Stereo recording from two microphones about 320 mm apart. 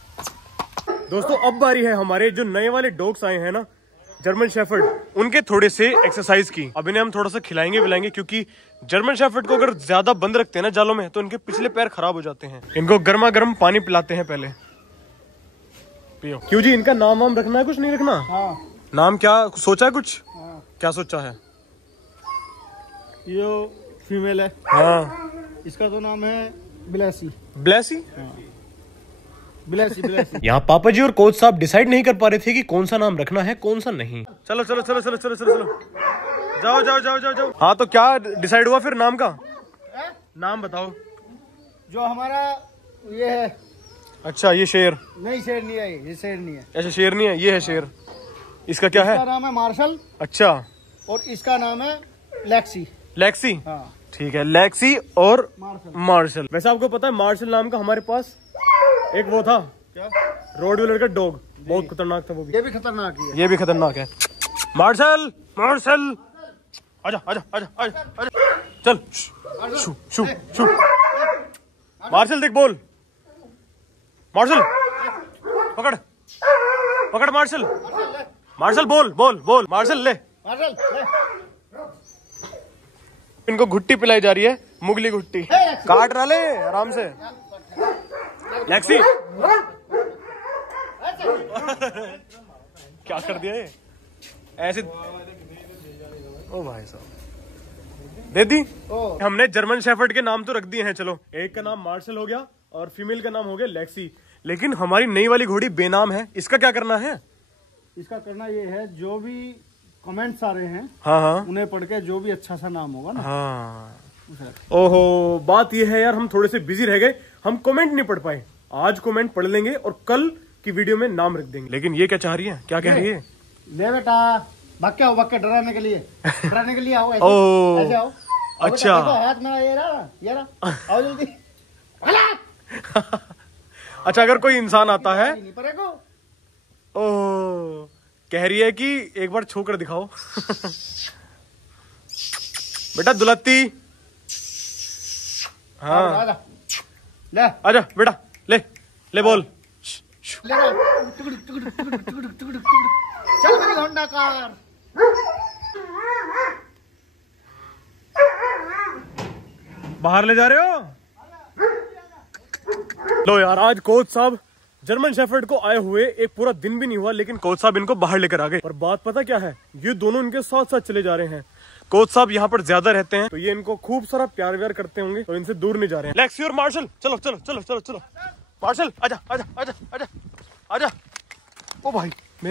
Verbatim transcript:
दोस्तों अब बारी है हमारे जो नए वाले डॉग्स आए हैं ना, जर्मन शेफर्ड, उनके थोड़े से एक्सरसाइज की। अब इन्हें हम थोड़ा सा खिलाएंगे विलाएंगे, क्योंकि जर्मन शेफर्ड को अगर ज्यादा बंद रखते हैं ना जालों में तो इनके पिछले पैर खराब हो जाते हैं। इनको गर्मा गर्म पानी पिलाते हैं पहले, पियो। क्यों जी, इनका नाम वाम रखना है कुछ नहीं रखना? हाँ। नाम क्या सोचा है कुछ? हाँ। क्या सोचा है? ये फीमेल है। हाँ। इसका तो नाम है ब्लेसी। ब्लेसी? हाँ। ब्लेसी, ब्लेसी। यहाँ पापा जी और कोच साहब डिसाइड नहीं कर पा रहे थे कि कौन सा नाम रखना है कौन सा नहीं। चलो चलो चलो चलो चलो चलो चलो जाओ जाओ जाओ जाओ जाओ। हाँ तो क्या डिसाइड हुआ फिर नाम का? है? नाम बताओ। जो हमारा ये है। अच्छा ये शेर? नहीं शेर नहीं है, ये शेर नहीं है। अच्छा शेर नहीं है, ये है शेर। इसका क्या है? इसका नाम है मार्शल। अच्छा। और इसका नाम है लेक्सी। लेक्सी? हाँ ठीक है, लेक्सी और मार्शल। वैसे आपको पता है मार्शल नाम का हमारे पास एक वो था क्या, रोडवीलर का डॉग, बहुत खतरनाक था वो भी। ये भी खतरनाक है। ये भी खतरनाक है। मार्शल मार्शल आजा आजा आजा आजा आजा, चल शू शू शू। मार्शल देख, बोल मार्शल, पकड़ पकड़ मार्शल, मार्शल बोल बोल बोल, मार्शल ले मार्शल ले। इनको घुट्टी पिलाई जा रही है, मुगली घुट्टी। काट रहा, ले आराम से। लेक्सी क्या कर दिया ये ऐसे? ओ भाई साहब दे दी। हमने जर्मन शेफर्ड के नाम तो रख दिए हैं। चलो, एक का नाम मार्शल हो गया और फीमेल का नाम हो गया लेक्सी। लेकिन हमारी नई वाली घोड़ी बेनाम है, इसका क्या करना है? इसका करना ये है, जो भी कमेंट्स आ रहे हैं हाँ हाँ उन्हें पढ़ के जो भी अच्छा सा नाम होगा ना। हाँ ओहो, बात ये है यार, हम थोड़े से बिजी रह गए, हम कमेंट नहीं पढ़ पाए। आज कमेंट पढ़ लेंगे और कल की वीडियो में नाम रख देंगे। लेकिन ये क्या चाह रही है, क्या कह रही है? ले बेटा भाग के आओ, भाग के डराने के लिए डराने के लिए आओ। ऐसे, ओ, ऐसे आओ। अच्छा हाथ में ये रहा, ये रहा, आओ जल्दी। अच्छा अगर कोई इंसान आता है, ओ कह रही है कि एक बार छू कर दिखाओ। बेटा दुलत्ती, हाँ ले आजा बेटा, ले ले बोल। चल मेरी होंडा कार। बाहर ले जा रहे हो? लो यार, आज कोच साहब जर्मन शेफर्ड को आए हुए एक पूरा दिन भी नहीं हुआ, लेकिन कोच साहब इनको बाहर लेकर आ गए। और बात पता क्या है, ये दोनों इनके साथ साथ चले जा रहे हैं। कोच साहब यहाँ पर ज्यादा रहते हैं तो ये इनको खूब सारा प्यार व्यार करते होंगे, तो इनसे दूर नहीं जा रहे हैं। लेक्सी और मार्शल चलो चलो चलो चलो चलो। मार्शल आजा आजा आजा आजा आजा। ओ भाई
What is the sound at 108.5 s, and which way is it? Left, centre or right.
A man's voice, centre.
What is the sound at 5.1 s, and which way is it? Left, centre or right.
Speech, centre.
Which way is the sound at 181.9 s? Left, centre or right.
Centre.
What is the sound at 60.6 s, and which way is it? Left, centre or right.
A man's voice, centre.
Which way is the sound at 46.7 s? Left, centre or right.
Centre.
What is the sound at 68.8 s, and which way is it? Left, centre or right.
Speech, centre.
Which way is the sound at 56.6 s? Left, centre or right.
Centre.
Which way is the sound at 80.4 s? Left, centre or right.
Left.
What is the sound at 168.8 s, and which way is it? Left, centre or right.
Speech, centre.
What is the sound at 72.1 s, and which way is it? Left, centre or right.
A man's voice, centre.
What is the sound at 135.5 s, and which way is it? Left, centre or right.
Speech, left.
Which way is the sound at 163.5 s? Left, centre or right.
Centre.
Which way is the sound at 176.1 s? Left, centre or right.
Centre.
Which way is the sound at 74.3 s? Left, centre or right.
Centre.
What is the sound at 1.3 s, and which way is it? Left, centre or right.
Speech, centre.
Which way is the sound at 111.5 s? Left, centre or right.
Centre.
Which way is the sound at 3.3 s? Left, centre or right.
Right.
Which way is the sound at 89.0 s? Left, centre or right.
Left.